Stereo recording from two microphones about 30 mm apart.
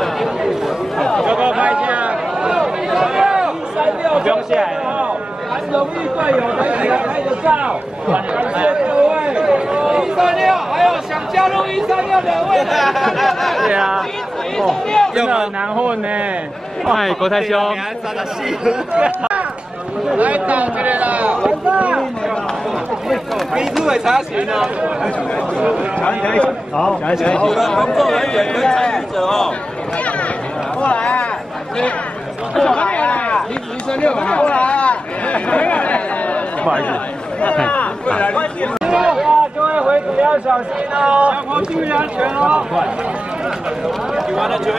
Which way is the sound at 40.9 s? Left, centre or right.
Right.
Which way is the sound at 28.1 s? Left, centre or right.
Centre.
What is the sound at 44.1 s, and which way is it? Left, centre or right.
Speech, centre.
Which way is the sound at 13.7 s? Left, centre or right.
Centre.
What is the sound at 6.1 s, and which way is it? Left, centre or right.
Speech, right.